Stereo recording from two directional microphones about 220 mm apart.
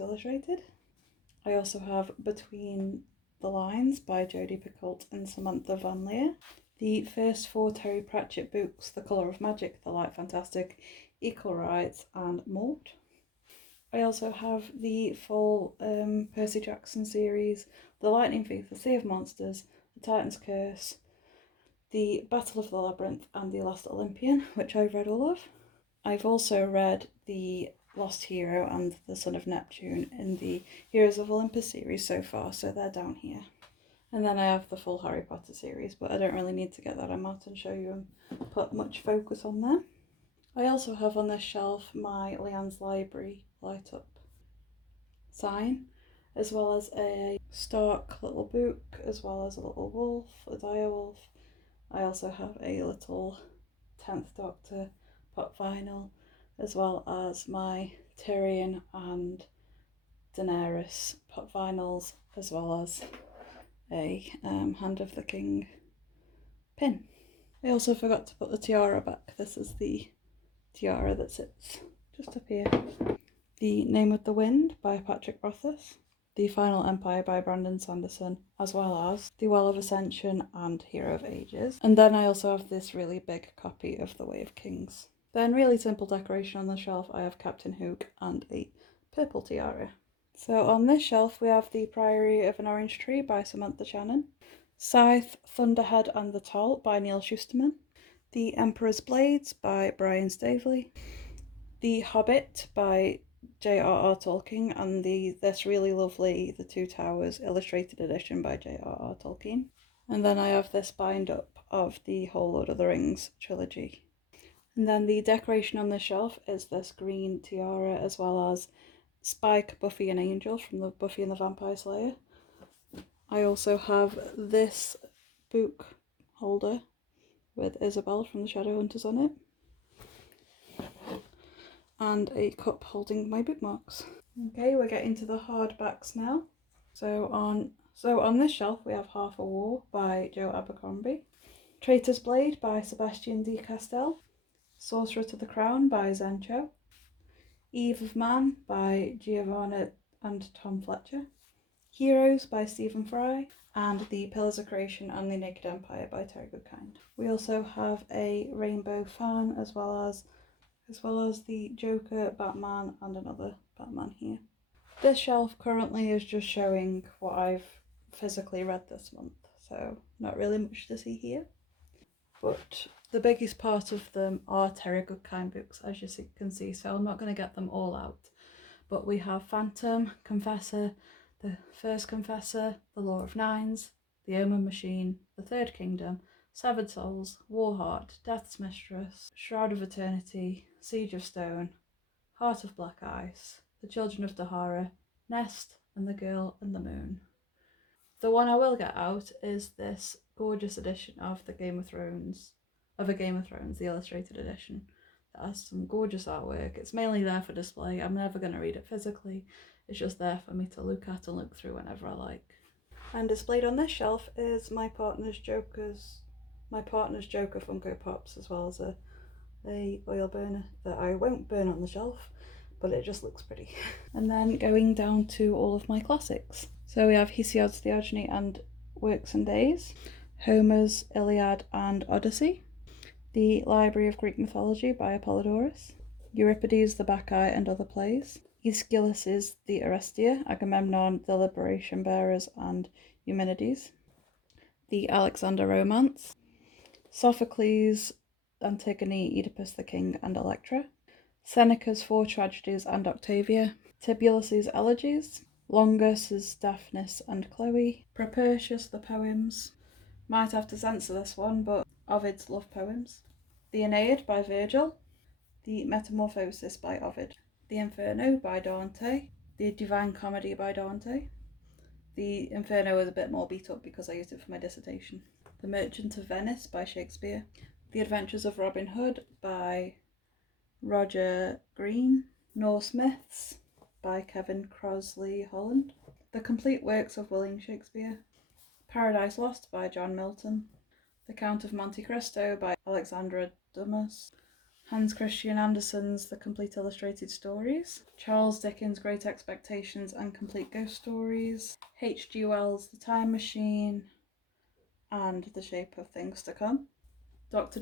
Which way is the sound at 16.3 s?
45° left (ahead or behind).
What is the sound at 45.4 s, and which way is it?
Speech, 35° left (ahead or behind).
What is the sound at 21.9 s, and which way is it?
Speech, 45° left (ahead or behind).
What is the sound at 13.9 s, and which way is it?
Speech, 35° left (ahead or behind).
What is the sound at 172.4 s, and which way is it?
Speech, 35° left (ahead or behind).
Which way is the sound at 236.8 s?
40° left (ahead or behind).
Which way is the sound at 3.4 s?
40° left (ahead or behind).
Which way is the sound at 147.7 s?
35° left (ahead or behind).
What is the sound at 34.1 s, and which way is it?
Speech, 40° left (ahead or behind).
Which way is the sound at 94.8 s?
40° left (ahead or behind).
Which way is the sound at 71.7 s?
35° left (ahead or behind).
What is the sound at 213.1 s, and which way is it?
Speech, 35° left (ahead or behind).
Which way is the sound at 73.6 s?
45° left (ahead or behind).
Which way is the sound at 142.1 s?
30° left (ahead or behind).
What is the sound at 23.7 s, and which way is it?
Speech, 45° left (ahead or behind).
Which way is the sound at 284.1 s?
45° left (ahead or behind).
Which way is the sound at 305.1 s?
45° left (ahead or behind).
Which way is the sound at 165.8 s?
35° left (ahead or behind).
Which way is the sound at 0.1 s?
45° left (ahead or behind).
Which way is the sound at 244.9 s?
35° left (ahead or behind).